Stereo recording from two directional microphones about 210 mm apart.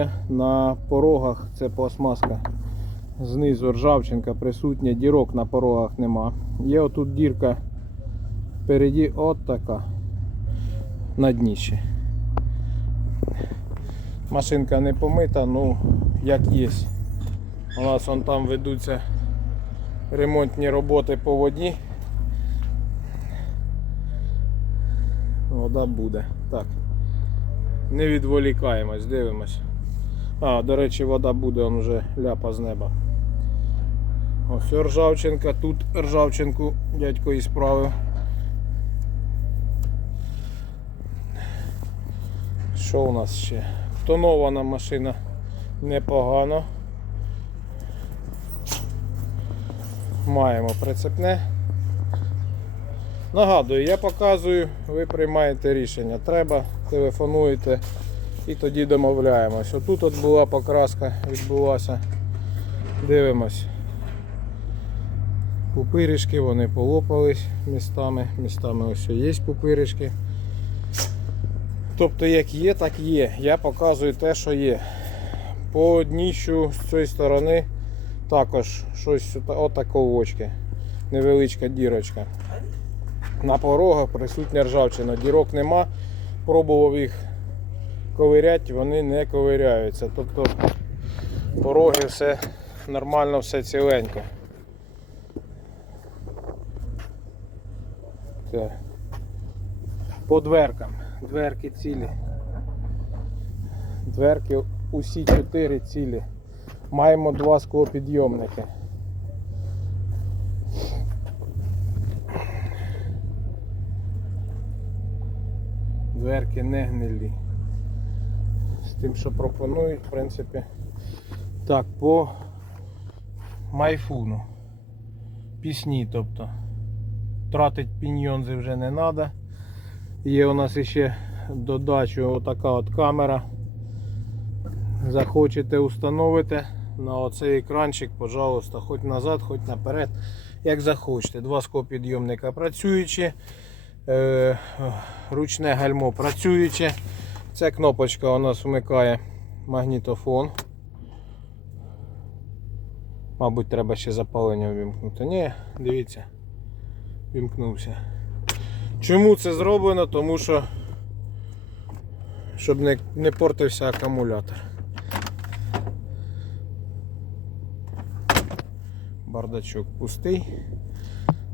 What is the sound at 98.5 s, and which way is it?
Speech, 10° right (ahead or behind).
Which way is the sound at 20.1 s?
10° right (ahead or behind).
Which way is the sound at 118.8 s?
20° right (ahead or behind).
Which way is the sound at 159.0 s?
15° right (ahead or behind).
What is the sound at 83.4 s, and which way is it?
Speech, 15° right (ahead or behind).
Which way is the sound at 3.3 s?
5° right (ahead or behind).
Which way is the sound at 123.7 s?
Centre (ahead or behind).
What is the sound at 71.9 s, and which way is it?
Speech, 15° right (ahead or behind).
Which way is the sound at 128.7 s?
10° right (ahead or behind).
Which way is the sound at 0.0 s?
10° right (ahead or behind).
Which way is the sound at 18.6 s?
35° right (ahead or behind).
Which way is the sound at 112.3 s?
10° right (ahead or behind).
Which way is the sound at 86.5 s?
15° right (ahead or behind).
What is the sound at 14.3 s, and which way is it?
Speech, 30° right (ahead or behind).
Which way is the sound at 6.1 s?
15° right (ahead or behind).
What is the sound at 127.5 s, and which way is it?
Speech, 10° right (ahead or behind).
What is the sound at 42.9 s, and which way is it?
Speech, 15° right (ahead or behind).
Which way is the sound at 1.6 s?
15° right (ahead or behind).